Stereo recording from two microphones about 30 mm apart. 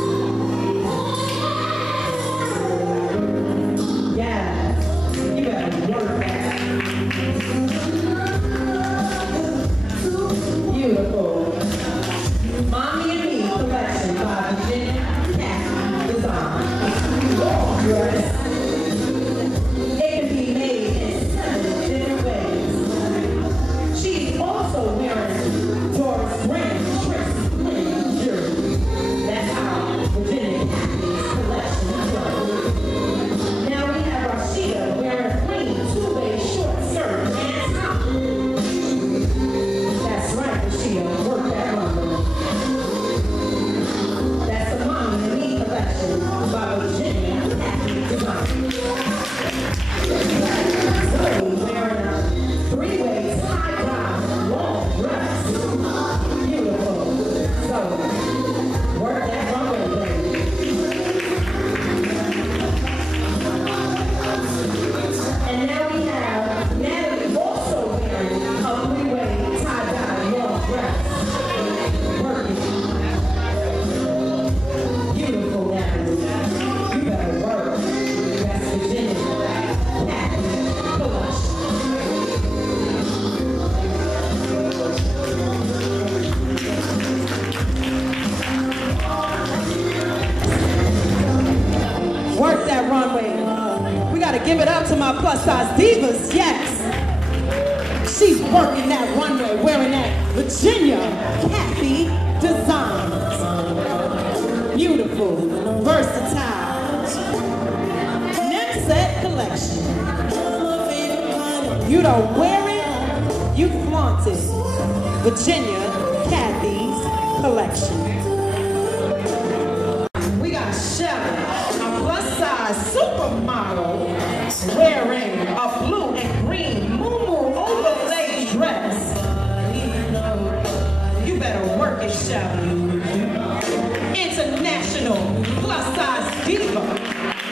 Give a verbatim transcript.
Give it up to my plus size divas, yes. She's working that runway, wearing that Virginia Kathy designs. Beautiful, versatile. Next set collection. You don't wear it, you flaunt it. Virginia Kathy's collection. We got Shelly, a plus size supermodel, wearing a blue and green moo-moo overlay dress. You better work it, Shelly. International plus size diva.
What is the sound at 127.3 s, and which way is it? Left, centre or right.
Chatter, left.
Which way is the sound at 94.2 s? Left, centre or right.
Centre.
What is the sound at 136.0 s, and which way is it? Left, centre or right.
Music, centre.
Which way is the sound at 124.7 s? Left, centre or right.
Left.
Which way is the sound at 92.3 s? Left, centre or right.
Right.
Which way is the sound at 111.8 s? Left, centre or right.
Centre.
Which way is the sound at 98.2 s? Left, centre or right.
Centre.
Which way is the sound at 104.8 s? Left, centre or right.
Centre.